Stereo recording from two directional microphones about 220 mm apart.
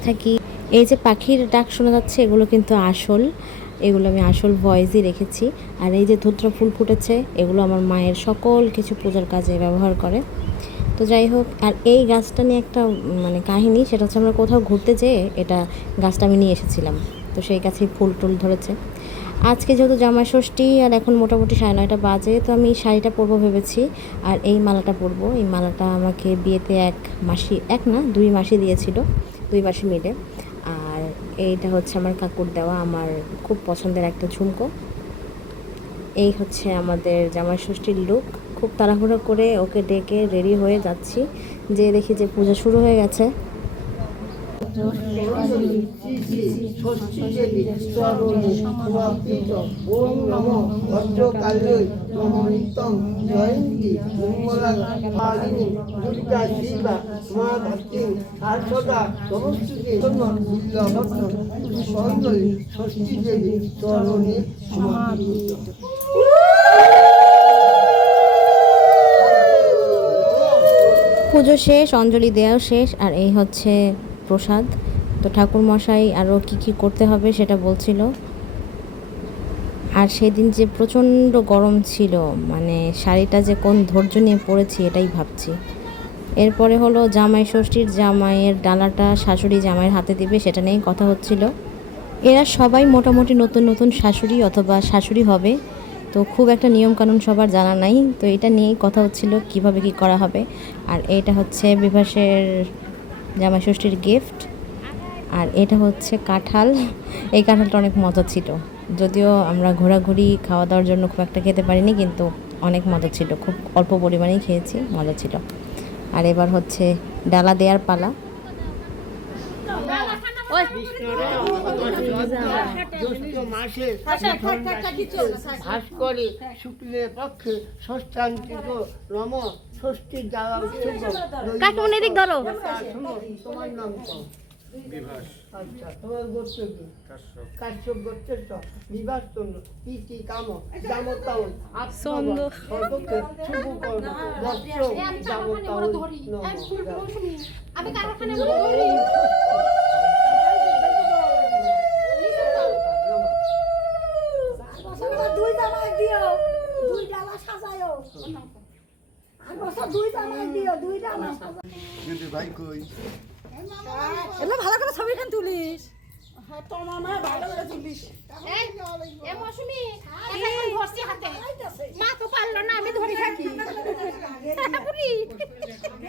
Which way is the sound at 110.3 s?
40° left (ahead or behind).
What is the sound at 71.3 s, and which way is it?
Speech, 40° left (ahead or behind).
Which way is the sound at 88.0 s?
40° left (ahead or behind).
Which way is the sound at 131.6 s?
Centre (ahead or behind).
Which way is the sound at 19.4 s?
35° left (ahead or behind).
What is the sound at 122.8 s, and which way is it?
Speech, 40° right (ahead or behind).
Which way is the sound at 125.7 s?
20° right (ahead or behind).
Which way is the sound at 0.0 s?
40° left (ahead or behind).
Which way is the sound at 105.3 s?
40° left (ahead or behind).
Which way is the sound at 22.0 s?
35° left (ahead or behind).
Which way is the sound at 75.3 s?
40° left (ahead or behind).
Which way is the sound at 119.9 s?
20° right (ahead or behind).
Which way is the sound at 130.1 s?
15° right (ahead or behind).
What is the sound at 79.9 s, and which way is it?
Speech, 40° left (ahead or behind).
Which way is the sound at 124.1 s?
20° left (ahead or behind).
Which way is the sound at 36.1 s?
30° left (ahead or behind).